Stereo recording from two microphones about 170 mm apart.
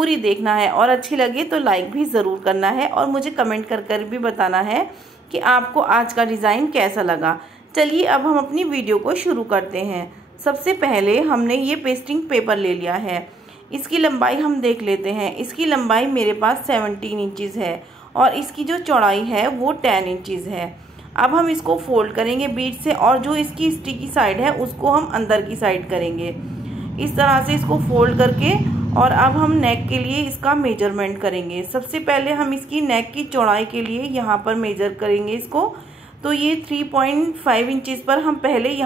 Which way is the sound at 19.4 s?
Centre (ahead or behind).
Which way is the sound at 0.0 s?
Centre (ahead or behind).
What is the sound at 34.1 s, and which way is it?
A woman's voice, 5° right (ahead or behind).